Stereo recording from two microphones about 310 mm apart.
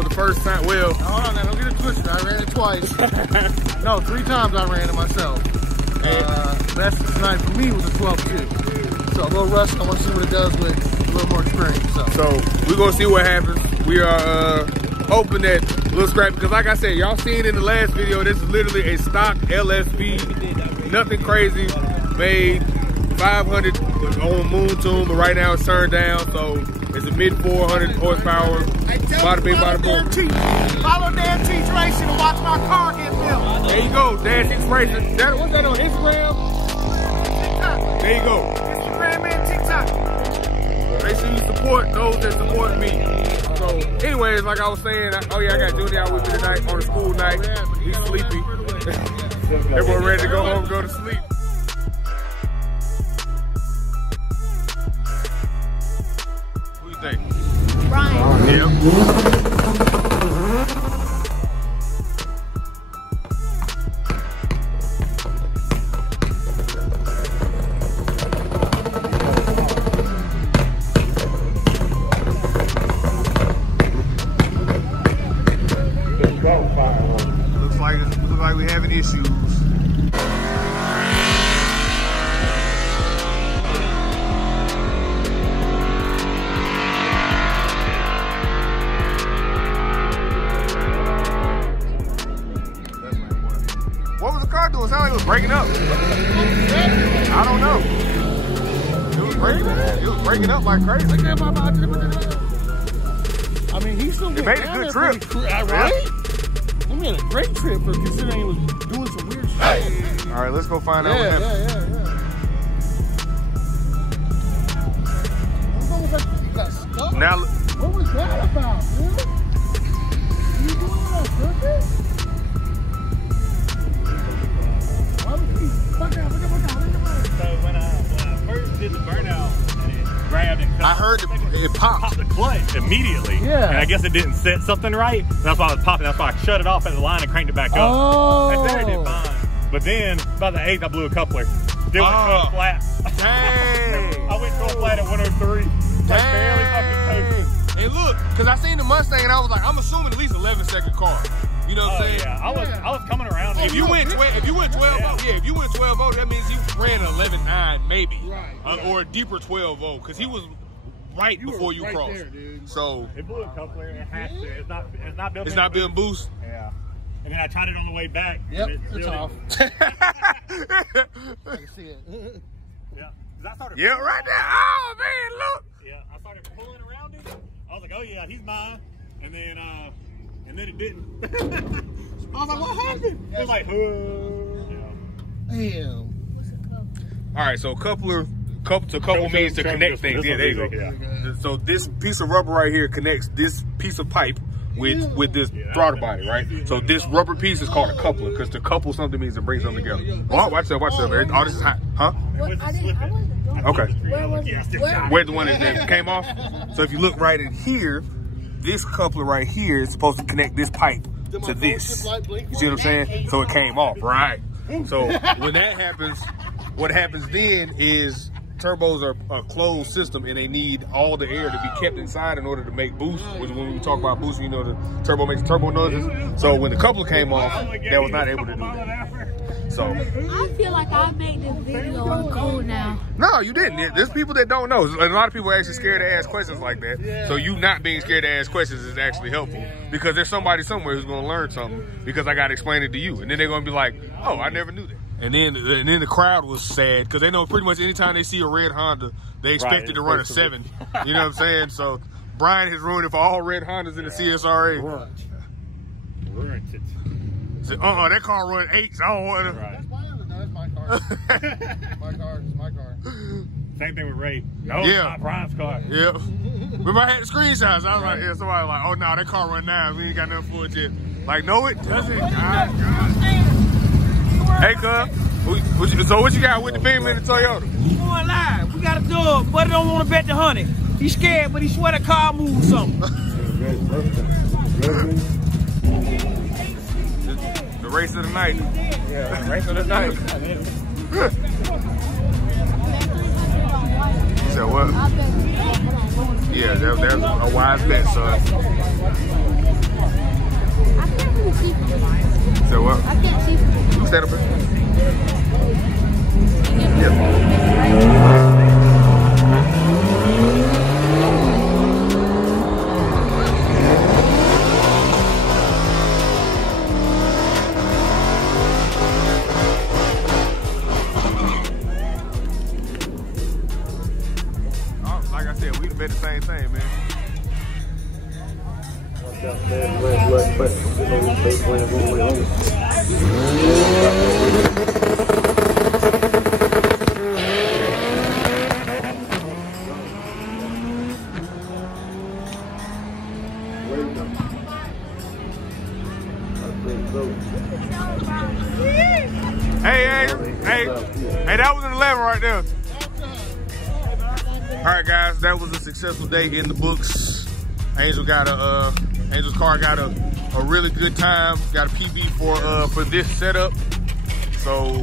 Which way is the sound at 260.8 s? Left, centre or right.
Centre.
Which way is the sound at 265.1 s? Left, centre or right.
Centre.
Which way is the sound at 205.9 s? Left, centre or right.
Centre.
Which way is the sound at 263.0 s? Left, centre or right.
Centre.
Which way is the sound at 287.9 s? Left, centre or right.
Centre.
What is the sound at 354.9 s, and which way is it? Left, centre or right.
Speech, centre.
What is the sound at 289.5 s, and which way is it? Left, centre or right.
Speech, centre.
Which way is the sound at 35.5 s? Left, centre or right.
Centre.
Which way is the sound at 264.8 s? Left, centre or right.
Centre.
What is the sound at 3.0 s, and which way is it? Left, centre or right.
Speech, centre.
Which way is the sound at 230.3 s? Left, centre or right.
Left.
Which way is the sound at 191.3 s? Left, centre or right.
Centre.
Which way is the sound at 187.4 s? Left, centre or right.
Centre.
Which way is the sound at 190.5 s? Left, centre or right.
Right.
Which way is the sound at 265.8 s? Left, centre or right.
Centre.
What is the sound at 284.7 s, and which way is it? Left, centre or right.
Speech, centre.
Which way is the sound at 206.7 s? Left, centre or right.
Centre.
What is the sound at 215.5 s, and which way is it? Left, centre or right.
Speech, centre.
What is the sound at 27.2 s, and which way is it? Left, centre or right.
Speech, centre.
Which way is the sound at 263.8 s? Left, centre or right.
Right.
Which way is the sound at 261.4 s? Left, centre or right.
Right.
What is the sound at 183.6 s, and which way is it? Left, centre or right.
Speech, left.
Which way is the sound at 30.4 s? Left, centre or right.
Centre.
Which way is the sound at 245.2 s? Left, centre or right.
Centre.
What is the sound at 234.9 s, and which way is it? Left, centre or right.
A man's voice, centre.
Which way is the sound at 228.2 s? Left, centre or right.
Centre.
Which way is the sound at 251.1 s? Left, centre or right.
Centre.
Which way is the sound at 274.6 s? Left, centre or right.
Centre.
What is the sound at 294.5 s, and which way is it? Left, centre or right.
Speech, centre.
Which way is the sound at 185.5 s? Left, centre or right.
Centre.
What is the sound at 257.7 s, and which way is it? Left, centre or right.
A man's voice, centre.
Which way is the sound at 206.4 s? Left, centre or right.
Centre.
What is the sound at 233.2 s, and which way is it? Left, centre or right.
Speech, centre.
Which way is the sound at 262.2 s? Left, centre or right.
Centre.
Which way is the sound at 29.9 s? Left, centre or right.
Centre.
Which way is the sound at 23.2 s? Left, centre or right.
Centre.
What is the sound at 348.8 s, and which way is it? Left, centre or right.
Vehicle, left.